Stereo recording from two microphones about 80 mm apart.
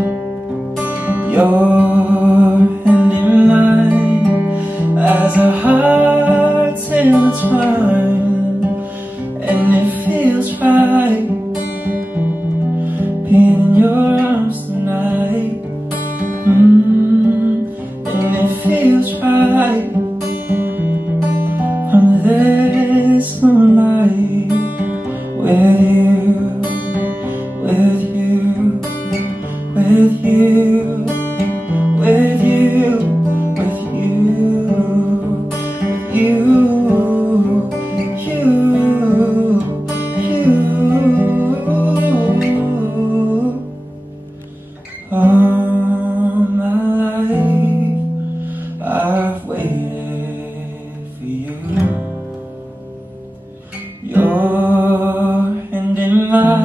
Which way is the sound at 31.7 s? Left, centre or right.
Right.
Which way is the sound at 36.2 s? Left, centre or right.
Right.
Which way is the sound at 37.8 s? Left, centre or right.
Right.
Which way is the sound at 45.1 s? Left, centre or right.
Right.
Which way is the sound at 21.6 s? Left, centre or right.
Right.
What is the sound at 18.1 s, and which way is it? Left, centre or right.
Music, right.